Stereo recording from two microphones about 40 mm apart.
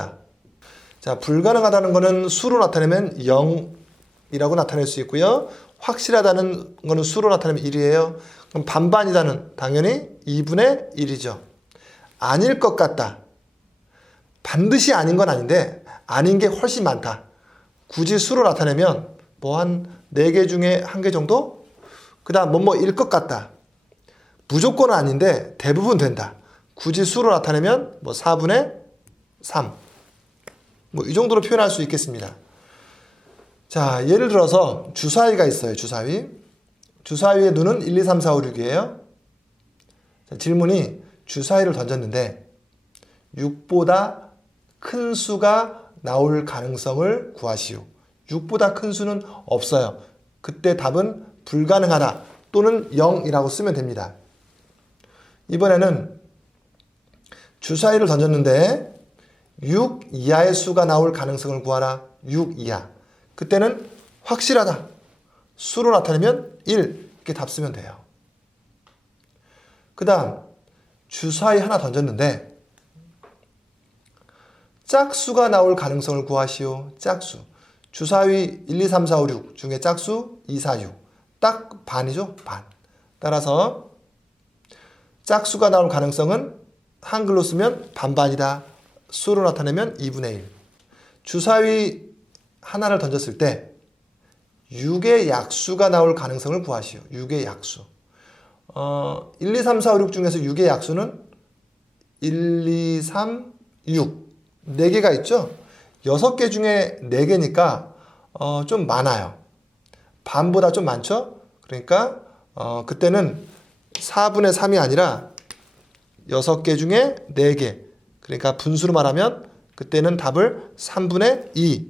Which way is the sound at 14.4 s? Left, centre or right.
Centre.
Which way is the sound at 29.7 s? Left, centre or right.
Centre.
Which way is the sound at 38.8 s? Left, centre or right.
Centre.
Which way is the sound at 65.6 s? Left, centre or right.
Centre.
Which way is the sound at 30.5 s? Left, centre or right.
Right.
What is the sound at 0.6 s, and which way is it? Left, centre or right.
Speech, centre.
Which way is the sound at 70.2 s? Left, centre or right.
Centre.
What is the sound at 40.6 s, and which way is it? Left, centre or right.
A man's voice, centre.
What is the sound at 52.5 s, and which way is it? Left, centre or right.
Speech, centre.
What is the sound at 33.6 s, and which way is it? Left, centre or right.
A man's voice, centre.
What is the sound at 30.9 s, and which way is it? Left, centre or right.
A man's voice, centre.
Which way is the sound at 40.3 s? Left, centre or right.
Centre.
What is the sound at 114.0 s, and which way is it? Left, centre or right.
A man's voice, centre.